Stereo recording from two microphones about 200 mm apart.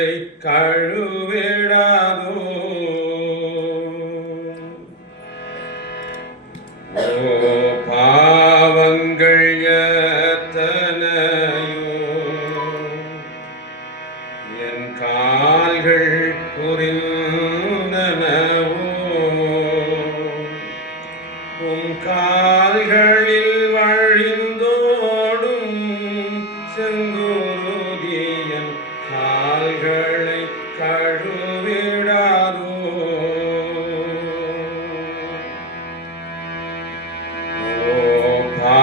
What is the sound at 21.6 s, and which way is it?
Mantra, 55° left (ahead or behind).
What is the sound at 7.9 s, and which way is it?
Music, 55° left (ahead or behind).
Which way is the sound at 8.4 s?
55° left (ahead or behind).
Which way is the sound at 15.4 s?
55° left (ahead or behind).